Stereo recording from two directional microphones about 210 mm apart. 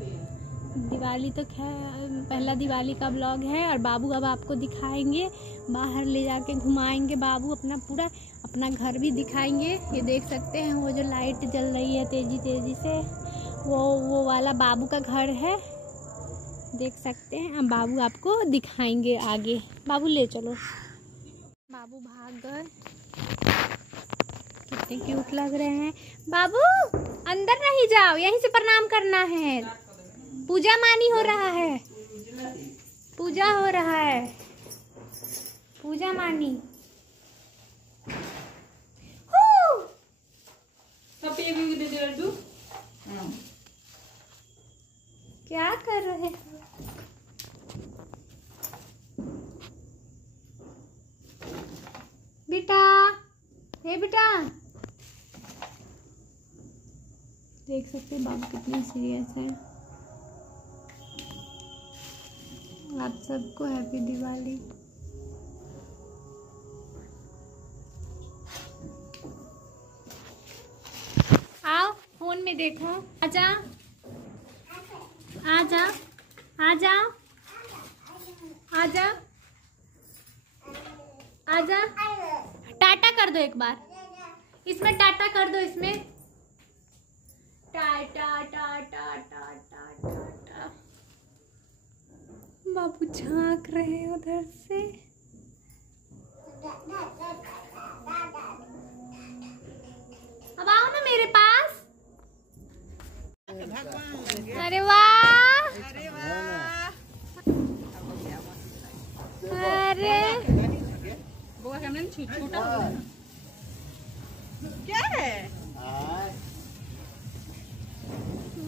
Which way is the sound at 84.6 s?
60° right (ahead or behind).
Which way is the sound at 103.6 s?
40° right (ahead or behind).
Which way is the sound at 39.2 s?
10° right (ahead or behind).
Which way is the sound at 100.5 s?
55° right (ahead or behind).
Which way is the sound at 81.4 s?
50° right (ahead or behind).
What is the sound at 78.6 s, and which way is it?
A woman's voice, 55° right (ahead or behind).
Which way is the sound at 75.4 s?
55° right (ahead or behind).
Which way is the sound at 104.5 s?
Centre (ahead or behind).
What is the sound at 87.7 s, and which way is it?
A woman's voice, 55° right (ahead or behind).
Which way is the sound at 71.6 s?
Centre (ahead or behind).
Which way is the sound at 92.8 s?
50° right (ahead or behind).